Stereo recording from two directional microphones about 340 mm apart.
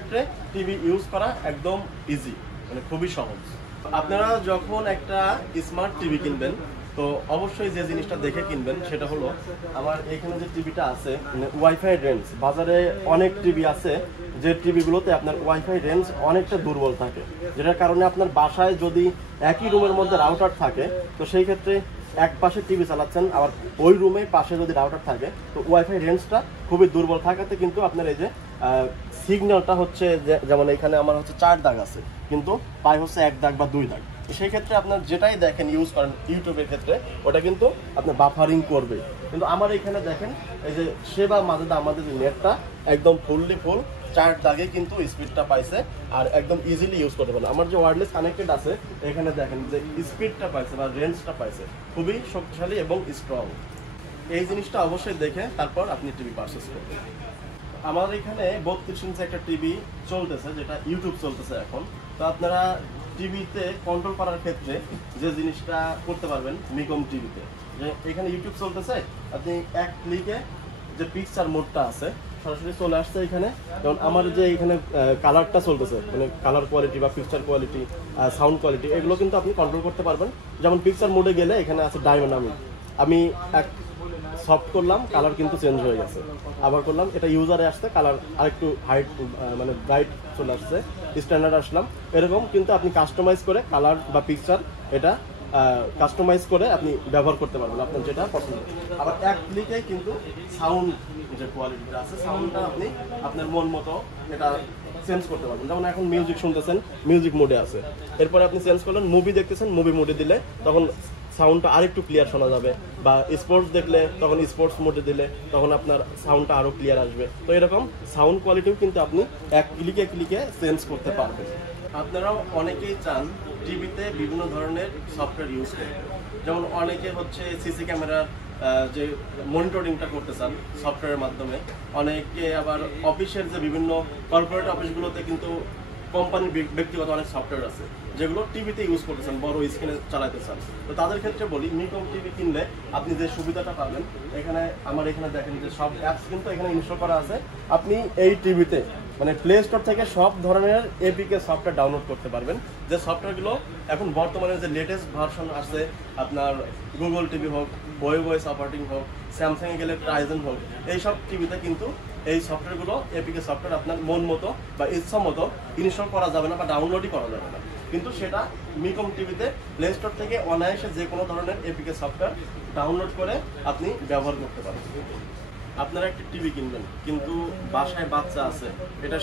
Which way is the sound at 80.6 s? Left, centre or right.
Left.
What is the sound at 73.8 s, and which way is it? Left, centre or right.
A man's voice, left.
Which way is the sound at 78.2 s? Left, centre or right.
Left.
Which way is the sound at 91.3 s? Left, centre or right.
Left.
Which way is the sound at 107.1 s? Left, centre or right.
Left.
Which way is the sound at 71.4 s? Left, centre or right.
Centre.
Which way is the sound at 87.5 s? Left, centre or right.
Left.